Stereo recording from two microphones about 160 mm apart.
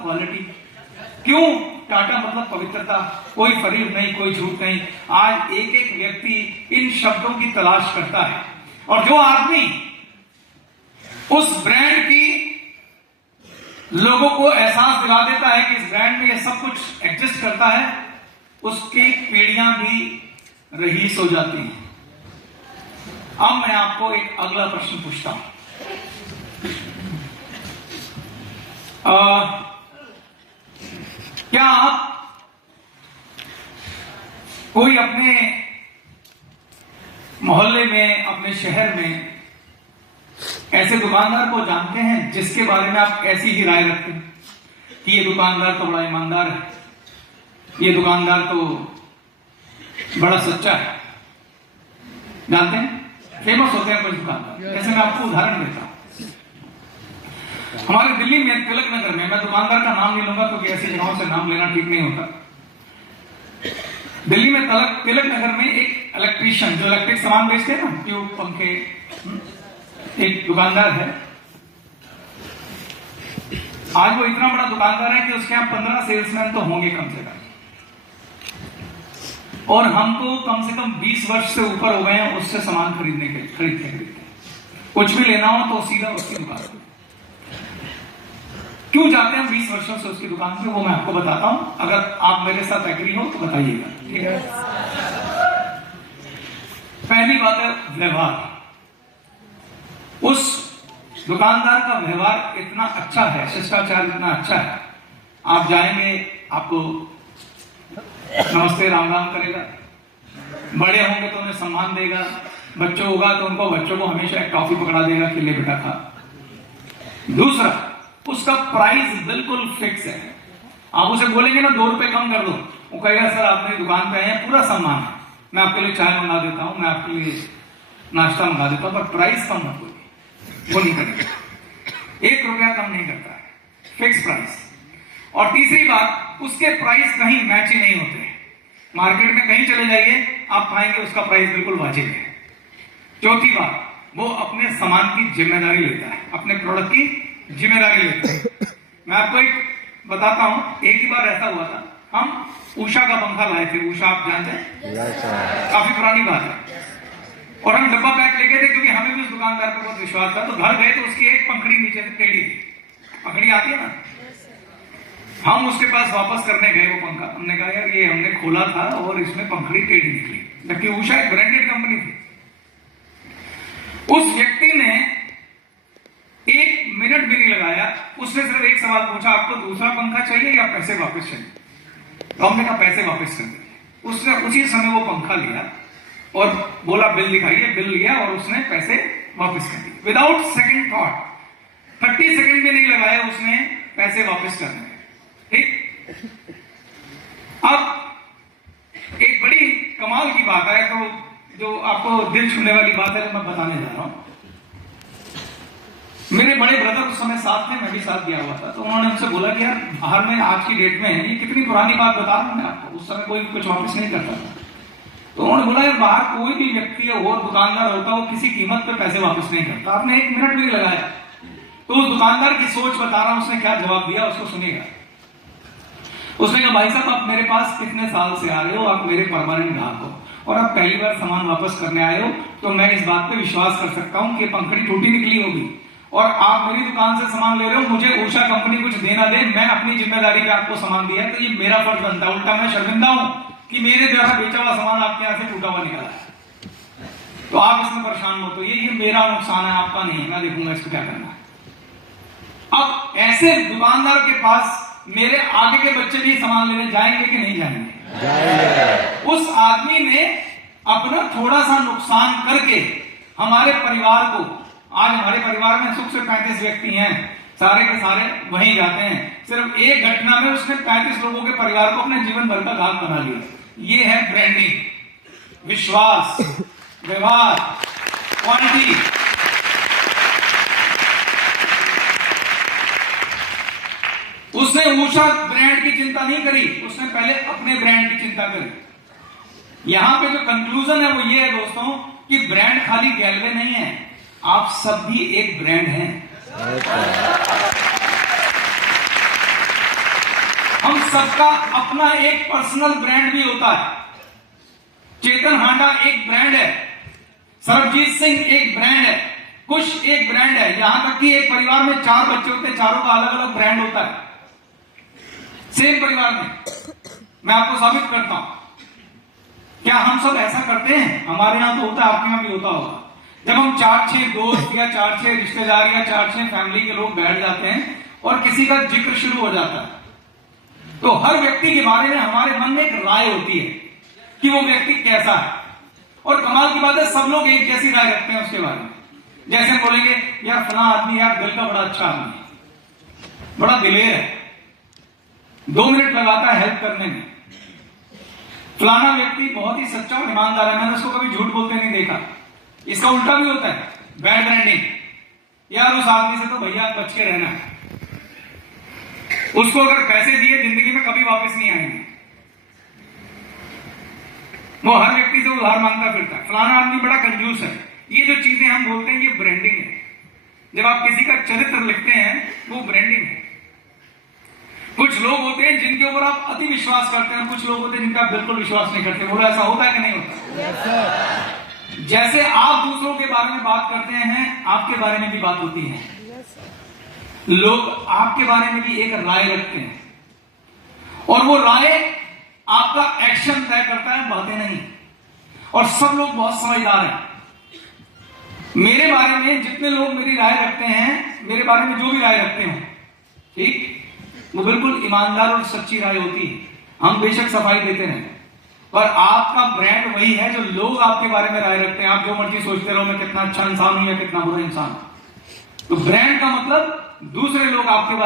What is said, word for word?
Quality. क्यों टाटा मतलब पवित्रता, कोई फरेब नहीं, कोई झूठ नहीं। आज एक एक व्यक्ति इन शब्दों की तलाश करता है और जो आदमी उस ब्रांड की लोगों को एहसास दिला देता है कि इस ब्रांड में ये सब कुछ एग्जिस्ट करता है, उसकी पीढ़ियां भी रहीस हो जाती हैं। अब मैं आपको एक अगला प्रश्न पूछता हूं। आ, क्या आप कोई अपने मोहल्ले में, अपने शहर में ऐसे दुकानदार को जानते हैं जिसके बारे में आप ऐसी ही राय रखते हैं कि ये दुकानदार तो बड़ा ईमानदार है, ये दुकानदार तो बड़ा सच्चा है? जानते हैं, फेमस होते हैं कुछ दुकानदार। जैसे मैं आपको उदाहरण देता हूं, हमारे दिल्ली में तिलक नगर में, मैं दुकानदार का नाम नहीं लूंगा क्योंकि ऐसी जगहों से नाम लेना ठीक नहीं होता। दिल्ली में तिलक तिलक नगर में एक इलेक्ट्रीशियन जो इलेक्ट्रिक सामान बेचते हैं ना, ट्यूब, पंखे, एक दुकानदार है। आज वो इतना बड़ा दुकानदार है कि उसके यहां पंद्रह सेल्समैन तो होंगे कम से कम, और हमको कम से कम बीस वर्ष से ऊपर हो गए हैं उससे सामान खरीदने के खरीदते खरीदते कुछ भी लेना हो तो सीधा उसकी दुकान पे। क्यों जाते हैं बीस वर्षों से उसकी दुकान पे, वो मैं आपको बताता हूं। अगर आप मेरे साथ एग्री हो तो बताइएगा, ठीक है? पहली बात है व्यवहार। उस दुकानदार का व्यवहार इतना अच्छा है, शिष्टाचार इतना अच्छा है, आप जाएंगे आपको नमस्ते राम राम करेगा, बड़े होंगे तो उन्हें सम्मान देगा, बच्चों होगा तो उनको बच्चों को हमेशा एक टॉफी पकड़ा देगा कि ले बेटा खा। दूसरा, उसका प्राइस बिल्कुल फिक्स है। आप उसे बोलेंगे ना दो रुपए कम कर दो, वो कहेगा सर आप मेरी दुकान पे आए हैं, पूरा सम्मान है, मैं आपके लिए चाय मंगा देता हूं, मैं आपके लिए नाश्ता मंगा देता हूं, पर प्राइस कम मत बोलिए, वो नहीं करेगा, एक रुपया कम नहीं करता है, फिक्स प्राइस। और तीसरी बात, उसके प्राइस कहीं मैच ही नहीं होते। मार्केट में कहीं चले जाइए आप पाएंगे उसका प्राइस बिल्कुल वाजिब है। चौथी बात, वो अपने सामान की जिम्मेदारी लेता है, अपने प्रोडक्ट की जिम्मेदारी लेता है। मैं आपको एक बताता हूं, एक ही बार ऐसा हुआ था, हम उषा का पंखा लाए थे। उषा आप जानते हैं, काफी पुरानी बात है, और हम डब्बा पैक लेके थे क्योंकि हमें भी उस दुकानदार पर बहुत विश्वास था। तो घर गए तो उसकी एक पंखड़ी नीचे से टेढ़ी थी, पंखड़ी आती है ना, हम उसके पास वापस करने गए वो पंखा। हमने कहा यार ये हमने खोला था और इसमें पंखड़ी टेढ़ी निकली, जबकि उषा एक ब्रांडेड कंपनी थी। उस व्यक्ति ने एक मिनट भी नहीं लगाया, उसने सिर्फ एक सवाल पूछा, आपको दूसरा पंखा चाहिए या पैसे वापस चाहिए? तो हमने कहा पैसे वापस कर दीजिए। उसने उसी समय वो पंखा लिया और बोला बिल दिखाइए, बिल लिया और उसने पैसे वापस कर दिए without second thought. Thirty second भी नहीं लगाया उसने पैसे वापस करने। ठीक, अब एक बड़ी कमाल की बात है, तो जो आपको दिल छूने वाली बात है जो मैं बताने जा रहा हूं। मेरे बड़े ब्रदर उस समय साथ थे, मैं भी साथ गया हुआ था। तो उन्होंने मुझसे बोला कि यार बाहर में आज की डेट में, ये कितनी पुरानी बात बता रहा हूं मैं आपको, उस समय कोई कुछ वापस नहीं करता था। तो उन्होंने बोला यार बाहर कोई भी व्यक्ति और दुकानदार होता वो किसी कीमत पे पैसे वापस नहीं करता। आपने एक मिनट भी नहीं लगाया। तो उस दुकानदार की सोच बता रहा हूं, उसने क्या जवाब दिया उसको सुनिएगा। उसने कहा भाई साहब आप मेरे पास कितने साल से आ रहे हो, आप मेरे परमानेंट ग्राहक हो और आप पहली बार सामान वापस करने आए हो, तो मैं इस बात पे विश्वास कर सकता हूं कि पंखड़ी टूटी निकली होगी और आप मेरी दुकान से सामान ले रहे हो, मुझे उषा कंपनी कुछ देना दे, मैं अपनी जिम्मेदारी पे आपको सामान दिया है, तो ये मेरा फर्ज बनता है। उल्टा मैं शर्मिंदा हूं कि मेरे द्वारा बेचा हुआ सामान आपके यहां से टूटा हुआ निकला है, तो आप इसमें परेशान मत होइए, ये मेरा नुकसान है, आपका नहीं है, मैं देखूंगा इसको क्या करना है। अब ऐसे दुकानदार के पास मेरे आगे के बच्चे भी सामान लेने जाएंगे कि नहीं जाएंगे? जाएंगे। उस आदमी ने अपना थोड़ा सा नुकसान करके हमारे परिवार को, आज हमारे परिवार में सुख से पैंतीस व्यक्ति हैं, सारे के सारे वहीं जाते हैं, सिर्फ एक घटना में उसने पैंतीस लोगों के परिवार को अपने जीवन भर का घात बना लिया। ये है ब्रांडिंग, विश्वास, व्यवहार, क्वालिटी। उसने उषा ब्रांड की चिंता नहीं करी, उसने पहले अपने ब्रांड की चिंता करी। यहां पे जो कंक्लूजन है वो ये है दोस्तों कि ब्रांड खाली गैलवे नहीं है, आप सब भी एक ब्रांड हैं। हम सबका अपना एक पर्सनल ब्रांड भी होता है। चेतन हांडा एक ब्रांड है, सरबजीत सिंह एक ब्रांड है, कुछ एक ब्रांड है, यहां तक कि एक परिवार में चार बच्चे होते हैं, चारों का अलग अलग ब्रांड होता है सेम परिवार में। मैं आपको साबित करता हूं, क्या हम सब ऐसा करते हैं? हमारे यहां तो होता है, आपके यहां भी होता होगा। जब हम चार छह दोस्त या चार छह रिश्तेदार या चार छह फैमिली के लोग बैठ जाते हैं और किसी का जिक्र शुरू हो जाता है, तो हर व्यक्ति के बारे में हमारे मन में एक राय होती है कि वो व्यक्ति कैसा है, और कमाल की बात है सब लोग एक जैसी राय रखते हैं उसके बारे में। जैसे बोलेंगे यार फला आदमी यार दिल का बड़ा अच्छा आदमी है, बड़ा दिलेर है, दो मिनट लगाता है हेल्प करने में, फलाना व्यक्ति बहुत ही सच्चा और ईमानदार है, मैंने उसको कभी झूठ बोलते नहीं देखा। इसका उल्टा भी होता है, बैड ब्रांडिंग, यार उस आदमी से तो भैया बच के रहना है, उसको अगर पैसे दिए जिंदगी में कभी वापस नहीं आएंगे, वो हर व्यक्ति से उधार मांगता फिरता है, फलाना आदमी बड़ा कंजूस है। ये जो चीजें हम बोलते हैं ये ब्रांडिंग है। जब आप किसी का चरित्र लिखते हैं वो ब्रांडिंग है। कुछ लोग होते हैं जिनके ऊपर आप अति विश्वास करते हैं, कुछ लोग होते हैं जिनका आप बिल्कुल विश्वास नहीं करते। बोलो ऐसा होता है कि नहीं होता? yes, जैसे आप दूसरों के बारे में बात करते हैं, आपके बारे में भी बात होती है। yes, लोग आपके बारे में भी एक राय रखते हैं और वो राय आपका एक्शन तय करता है, बातें नहीं। और सब लोग बहुत समझदार हैं। मेरे बारे में जितने लोग मेरी राय रखते हैं, मेरे बारे में जो भी राय रखते हैं, ठीक, वो बिल्कुल ईमानदार और सच्ची राय होती है। हम बेशक सफाई देते हैं, पर आपका ब्रांड वही है जो लोग आपके बारे में राय रखते हैं। आप जो मर्जी सोचते रहो मैं कितना अच्छा इंसान हूं या कितना बुरा इंसान। तो ब्रांड का मतलब दूसरे लोग आपके बारे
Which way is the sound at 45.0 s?
20° right (ahead or behind).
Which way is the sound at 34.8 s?
20° right (ahead or behind).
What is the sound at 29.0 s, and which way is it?
A man's voice, 25° right (ahead or behind).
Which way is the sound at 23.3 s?
20° right (ahead or behind).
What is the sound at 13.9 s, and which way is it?
A man's voice, 20° right (ahead or behind).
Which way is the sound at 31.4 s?
60° right (ahead or behind).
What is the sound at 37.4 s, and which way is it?
A man's voice, 20° right (ahead or behind).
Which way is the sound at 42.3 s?
25° right (ahead or behind).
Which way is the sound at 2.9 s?
20° right (ahead or behind).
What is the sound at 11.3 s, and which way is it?
A man's voice, 20° right (ahead or behind).